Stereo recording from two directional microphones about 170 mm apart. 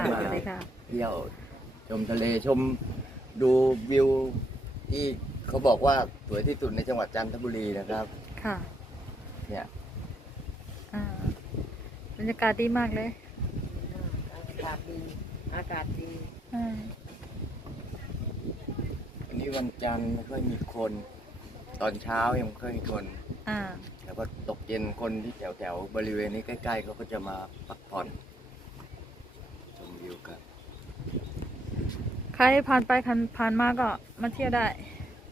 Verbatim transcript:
มาเที่ยวชมทะเลชมดูวิวที่เขาบอกว่าสวยที่สุดในจังหวัดจันทบุรีนะครับค่ะเนี่ยบรรยากาศดีมากเลยอากาศดีอากาศดีวันนี้วันจันทร์ไม่ค่อยมีคนตอนเช้ายังไม่ค่อยมีคนแล้วก็ตกเย็นคนที่แถวแถวบริเวณนี้ใกล้ๆเขาก็จะมาพักผ่อนชมวิวกันใครผ่านไปผ่านมาก็มาเที่ยวได้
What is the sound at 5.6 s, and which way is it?
Speech, 25° left (ahead or behind).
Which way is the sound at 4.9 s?
35° left (ahead or behind).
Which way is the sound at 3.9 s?
25° left (ahead or behind).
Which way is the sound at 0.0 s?
5° left (ahead or behind).